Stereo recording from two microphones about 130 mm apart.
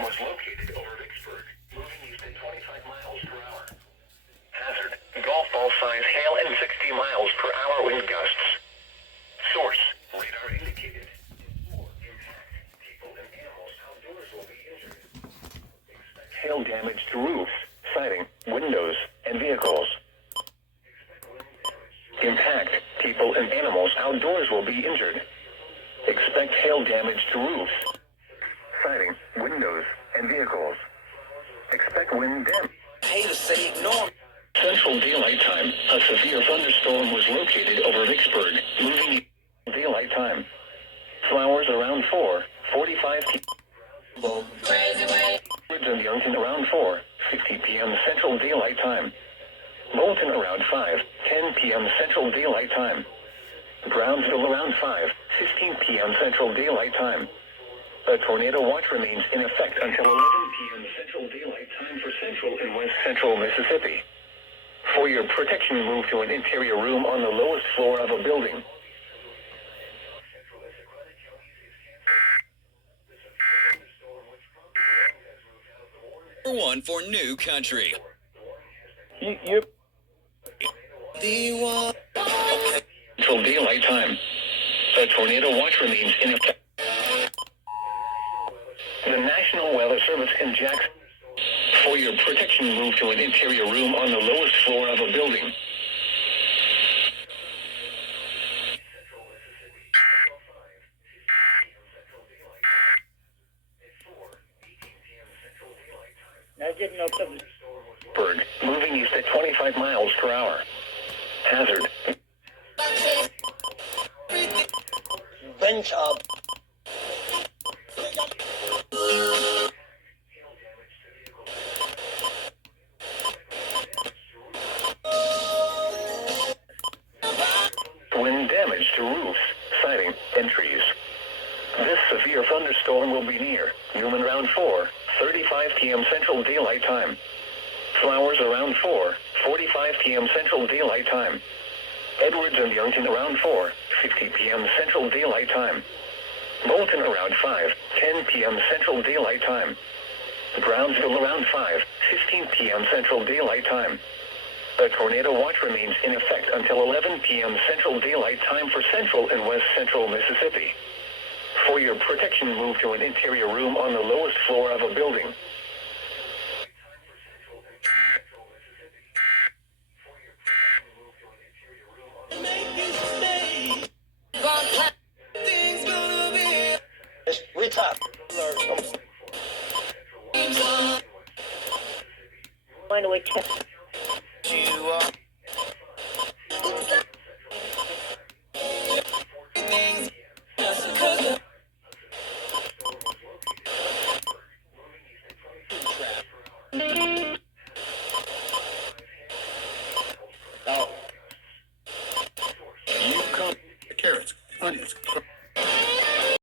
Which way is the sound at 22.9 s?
35° right (ahead or behind).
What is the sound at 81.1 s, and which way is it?
Music, 35° right (ahead or behind).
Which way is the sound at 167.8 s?
35° right (ahead or behind).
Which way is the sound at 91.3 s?
35° right (ahead or behind).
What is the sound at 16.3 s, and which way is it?
Radio, 25° right (ahead or behind).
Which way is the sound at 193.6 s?
35° right (ahead or behind).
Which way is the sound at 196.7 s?
35° right (ahead or behind).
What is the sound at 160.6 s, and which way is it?
Speech, 35° right (ahead or behind).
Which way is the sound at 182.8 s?
35° right (ahead or behind).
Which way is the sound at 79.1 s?
40° right (ahead or behind).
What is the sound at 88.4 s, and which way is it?
Radio, 35° right (ahead or behind).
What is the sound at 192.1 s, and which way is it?
Radio, 30° right (ahead or behind).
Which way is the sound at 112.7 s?
30° right (ahead or behind).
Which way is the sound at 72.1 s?
35° right (ahead or behind).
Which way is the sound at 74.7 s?
35° right (ahead or behind).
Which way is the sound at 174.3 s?
30° right (ahead or behind).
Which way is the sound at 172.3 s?
30° right (ahead or behind).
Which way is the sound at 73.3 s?
40° right (ahead or behind).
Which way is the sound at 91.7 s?
35° right (ahead or behind).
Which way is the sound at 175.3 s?
30° right (ahead or behind).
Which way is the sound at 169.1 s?
35° right (ahead or behind).